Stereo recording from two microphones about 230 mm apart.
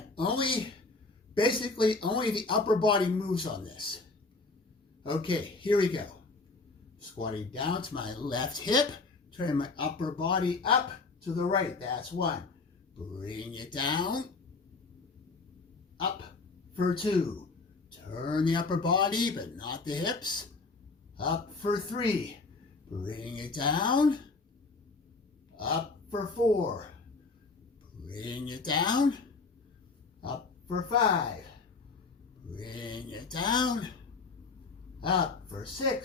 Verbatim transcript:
Only, basically, only the upper body moves on this. Okay, here we go. Squatting down to my left hip, turning my upper body up to the right. That's one. Bring it down, up for two. Turn the upper body, but not the hips. Up for three. Bring it down, up for four. Bring it down, up for five. Bring it down, up for six.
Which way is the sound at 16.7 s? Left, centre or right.
Left.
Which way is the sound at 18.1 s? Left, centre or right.
Left.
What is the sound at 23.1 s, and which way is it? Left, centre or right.
Speech, centre.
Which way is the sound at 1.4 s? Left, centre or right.
Left.